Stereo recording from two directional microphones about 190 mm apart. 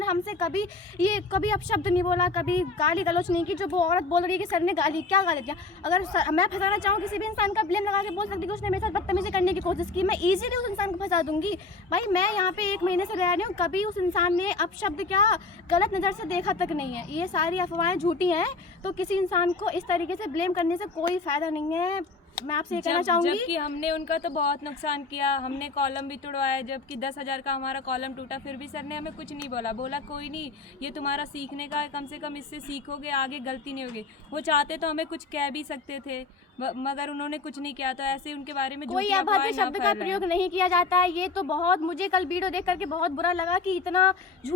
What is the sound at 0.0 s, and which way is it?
A woman's voice, 20° left (ahead or behind).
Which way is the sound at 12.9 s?
20° left (ahead or behind).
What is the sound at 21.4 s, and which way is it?
A woman's voice, 15° left (ahead or behind).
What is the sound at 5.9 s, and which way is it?
A woman's voice, 20° left (ahead or behind).